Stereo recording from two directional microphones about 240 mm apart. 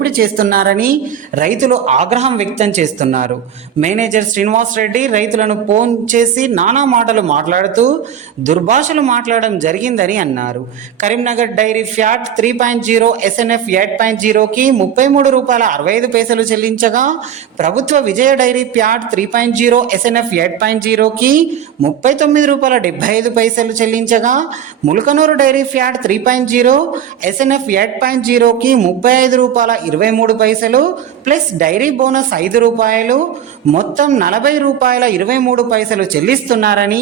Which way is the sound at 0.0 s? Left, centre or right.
Right.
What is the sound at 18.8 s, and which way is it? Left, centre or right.
Speech, right.